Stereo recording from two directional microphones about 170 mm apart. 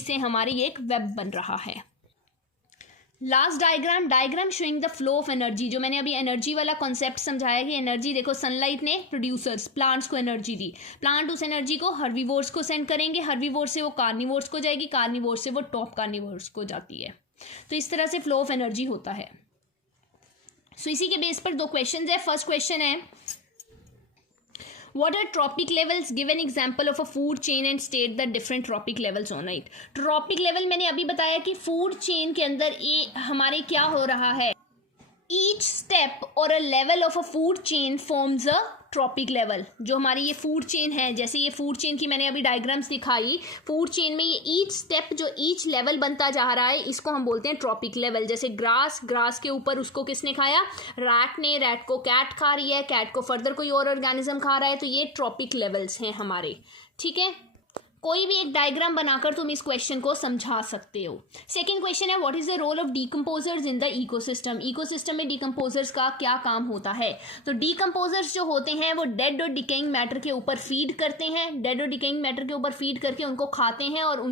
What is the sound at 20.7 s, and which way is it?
A woman's voice, 40° left (ahead or behind).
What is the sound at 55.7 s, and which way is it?
A woman's voice, 30° left (ahead or behind).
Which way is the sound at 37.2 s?
35° left (ahead or behind).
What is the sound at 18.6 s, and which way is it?
A woman's voice, 35° left (ahead or behind).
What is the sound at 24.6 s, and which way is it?
A woman's voice, 45° left (ahead or behind).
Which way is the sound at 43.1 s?
20° left (ahead or behind).